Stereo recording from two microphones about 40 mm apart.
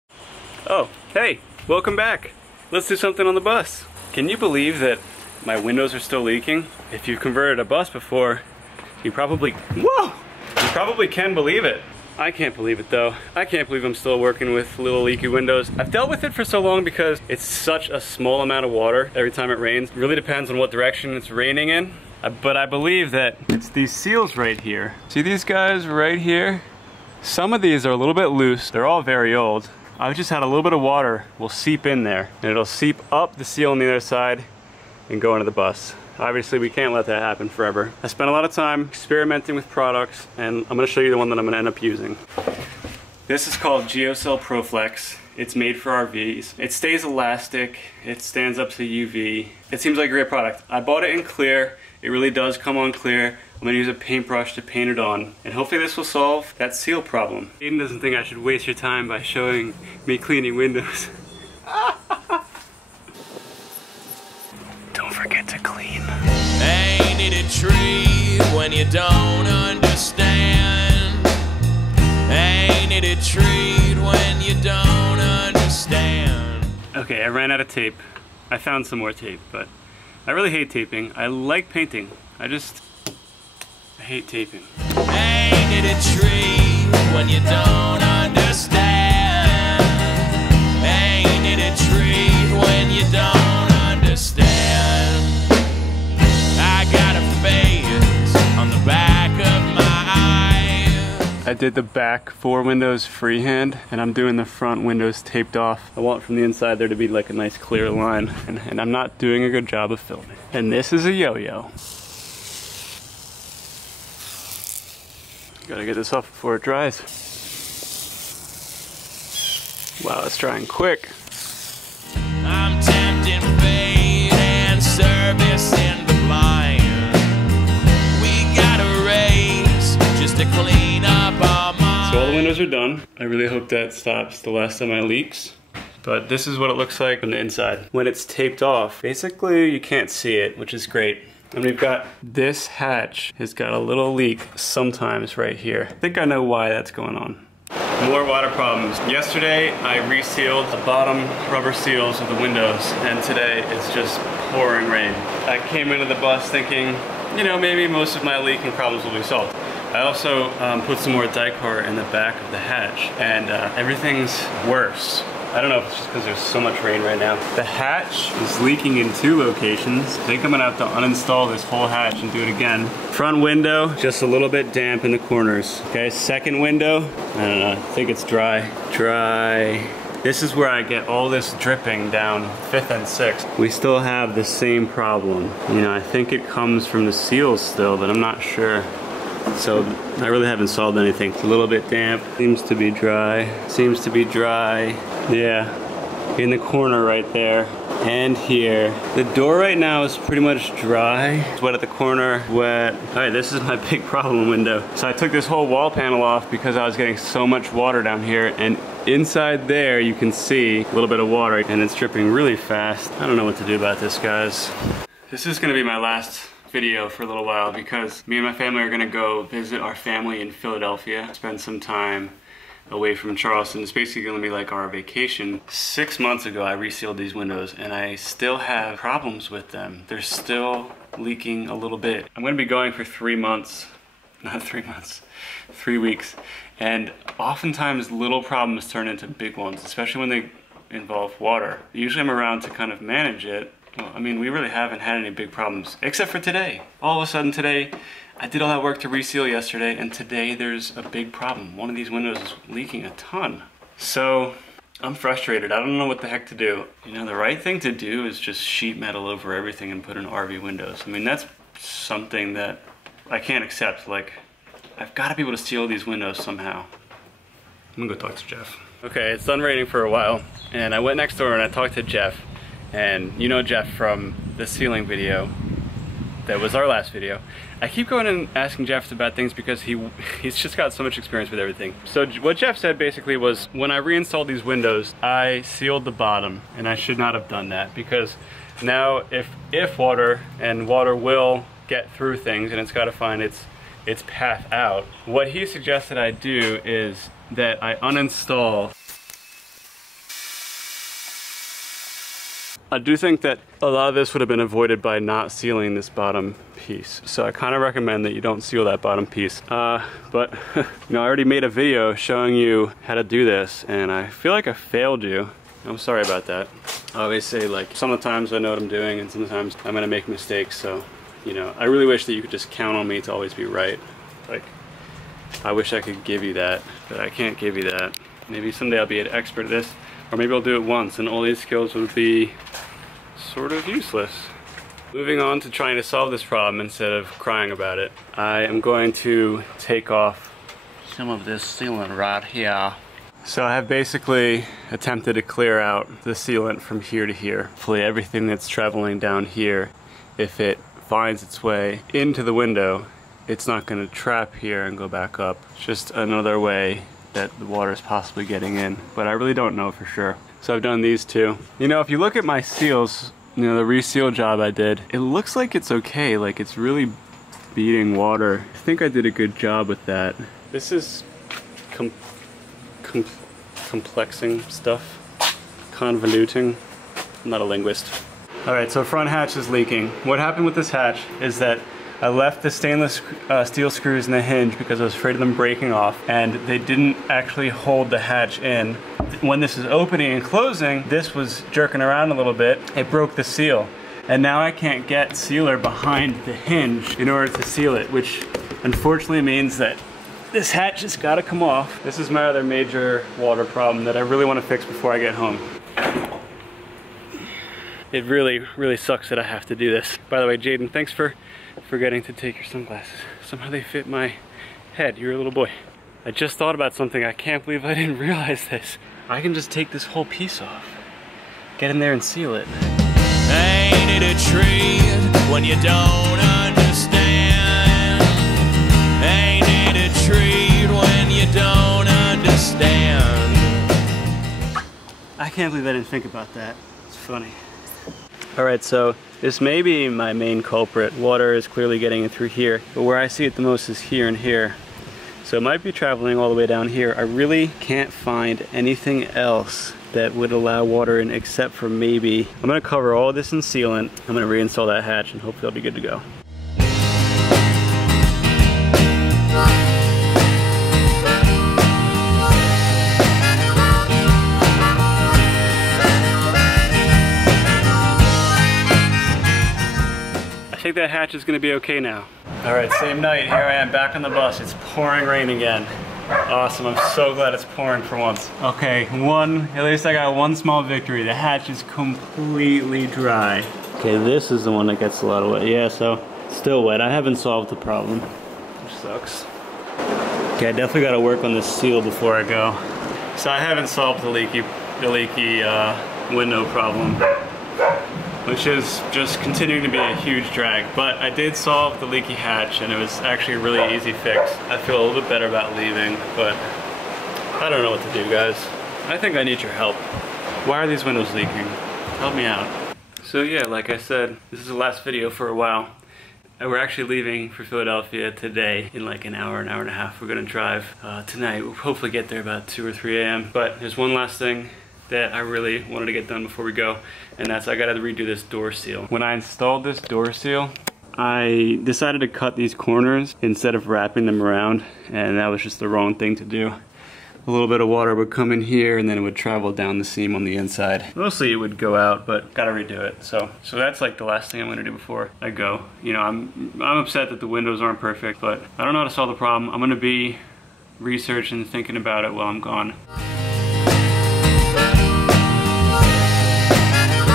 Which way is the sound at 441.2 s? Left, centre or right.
Centre.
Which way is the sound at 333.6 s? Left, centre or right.
Right.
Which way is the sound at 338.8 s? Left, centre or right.
Right.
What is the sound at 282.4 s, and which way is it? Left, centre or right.
Speech, centre.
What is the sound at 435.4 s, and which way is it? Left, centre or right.
Speech, centre.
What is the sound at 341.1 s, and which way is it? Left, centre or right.
Speech, right.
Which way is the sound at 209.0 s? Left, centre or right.
Centre.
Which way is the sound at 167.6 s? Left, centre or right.
Centre.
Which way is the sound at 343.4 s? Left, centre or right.
Centre.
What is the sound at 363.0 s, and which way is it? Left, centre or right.
Speech, centre.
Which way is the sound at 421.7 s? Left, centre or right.
Right.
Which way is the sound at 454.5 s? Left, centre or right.
Left.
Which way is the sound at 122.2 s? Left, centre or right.
Centre.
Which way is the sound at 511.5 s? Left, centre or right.
Right.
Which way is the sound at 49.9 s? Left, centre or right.
Right.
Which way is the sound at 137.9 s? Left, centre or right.
Centre.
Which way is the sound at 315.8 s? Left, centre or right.
Centre.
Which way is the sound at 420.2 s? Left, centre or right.
Right.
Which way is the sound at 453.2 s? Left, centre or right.
Centre.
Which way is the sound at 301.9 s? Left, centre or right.
Centre.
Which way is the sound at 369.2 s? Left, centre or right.
Left.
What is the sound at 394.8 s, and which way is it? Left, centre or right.
Speech, centre.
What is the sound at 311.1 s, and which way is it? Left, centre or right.
Speech, centre.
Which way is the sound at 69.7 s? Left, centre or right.
Centre.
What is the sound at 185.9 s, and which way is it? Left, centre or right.
Speech, centre.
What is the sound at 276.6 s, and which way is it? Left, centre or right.
Speech, centre.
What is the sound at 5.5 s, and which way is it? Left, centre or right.
Speech, centre.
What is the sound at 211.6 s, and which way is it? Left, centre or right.
Speech, centre.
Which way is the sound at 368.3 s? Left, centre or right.
Centre.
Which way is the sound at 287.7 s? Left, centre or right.
Right.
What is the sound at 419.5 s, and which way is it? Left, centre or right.
Speech, centre.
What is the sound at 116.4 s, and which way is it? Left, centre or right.
Speech, centre.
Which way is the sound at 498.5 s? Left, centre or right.
Centre.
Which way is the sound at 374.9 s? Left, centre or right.
Centre.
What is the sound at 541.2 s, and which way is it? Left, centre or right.
Speech, left.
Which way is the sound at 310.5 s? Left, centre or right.
Left.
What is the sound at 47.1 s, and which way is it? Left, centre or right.
Speech, centre.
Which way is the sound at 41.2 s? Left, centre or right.
Centre.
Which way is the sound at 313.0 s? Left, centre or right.
Left.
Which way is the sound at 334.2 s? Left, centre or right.
Right.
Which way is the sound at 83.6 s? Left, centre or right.
Centre.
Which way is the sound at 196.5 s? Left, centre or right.
Centre.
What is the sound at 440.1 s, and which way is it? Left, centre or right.
Speech, centre.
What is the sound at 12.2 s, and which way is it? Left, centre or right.
Speech, centre.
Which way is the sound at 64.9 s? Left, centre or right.
Centre.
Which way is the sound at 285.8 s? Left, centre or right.
Right.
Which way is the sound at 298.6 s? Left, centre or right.
Right.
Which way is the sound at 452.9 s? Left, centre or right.
Centre.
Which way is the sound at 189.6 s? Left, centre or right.
Centre.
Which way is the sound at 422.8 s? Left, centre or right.
Centre.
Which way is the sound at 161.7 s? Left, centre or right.
Centre.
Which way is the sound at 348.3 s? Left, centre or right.
Centre.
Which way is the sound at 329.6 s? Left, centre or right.
Centre.